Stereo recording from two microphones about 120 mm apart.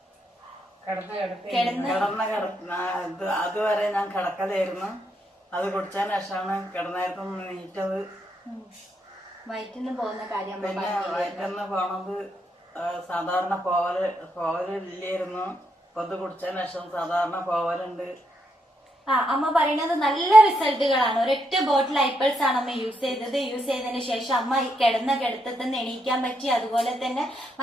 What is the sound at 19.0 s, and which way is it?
A woman's voice, 5° right (ahead or behind).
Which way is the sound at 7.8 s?
15° right (ahead or behind).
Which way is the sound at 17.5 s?
Centre (ahead or behind).